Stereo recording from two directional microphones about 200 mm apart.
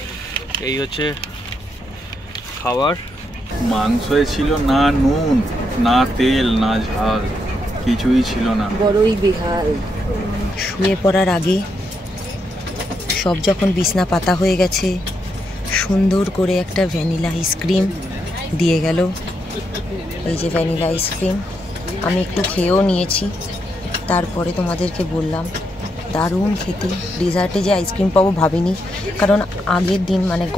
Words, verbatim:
এই হচ্ছে খাবার। মাংসে ছিল না নুন, না তেল, না ঝাল, কিছুই ছিল না। বড়ই বেহাল। শুয়ে পড়ার আগে সব যখন বিছনা পাতা হয়ে গেছে, সুন্দর করে একটা ভ্যানিলা আইসক্রিম দিয়ে গেল। এই যে ভ্যানিলা আইসক্রিম, আমি একটু খেয়েও নিয়েছি, তারপরে তোমাদেরকে বললাম দারুণ খেতে। ডেজার্টে যে আইসক্রিম পাবো ভাবিনি, কারণ আগের দিন মানে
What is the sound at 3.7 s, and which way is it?
Speech, centre (ahead or behind).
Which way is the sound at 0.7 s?
20° left (ahead or behind).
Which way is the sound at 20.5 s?
10° left (ahead or behind).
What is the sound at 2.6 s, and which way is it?
Speech, 20° left (ahead or behind).